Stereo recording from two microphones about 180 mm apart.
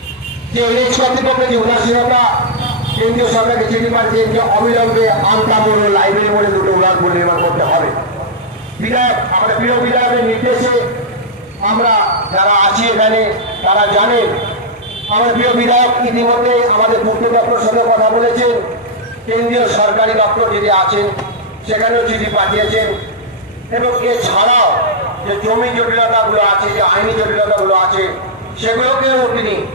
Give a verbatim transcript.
যে এই কর্তৃপক্ষ যে উদাসীনতা কেন্দ্রীয় সরকারকে চিঠি পাঠিয়ে যে অবিলম্বে আমতা মোড় লাইব্রেরি মোড়ে দুটো উড়ানপুর নির্মাণ করতে হবে। বিধায়ক আমাদের প্রিয় বিধায়কের নির্দেশে আমরা যারা আছি এখানে তারা জানেন আমাদের প্রিয় বিধায়ক ইতিমধ্যে আমাদের পূর্ত দপ্তরের সাথে কথা বলেছেন, কেন্দ্রীয় সরকারি দপ্তর যদি আছেন সেখানেও চিঠি পাঠিয়েছেন এবং এছাড়াও যে জমি জটিলতাগুলো আছে, যে আইনি জটিলতাগুলো আছে সেগুলোকেও তিনি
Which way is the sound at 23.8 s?
40° right (ahead or behind).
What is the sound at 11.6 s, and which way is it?
A man's voice, 45° right (ahead or behind).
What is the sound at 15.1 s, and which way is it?
A man's voice, 40° right (ahead or behind).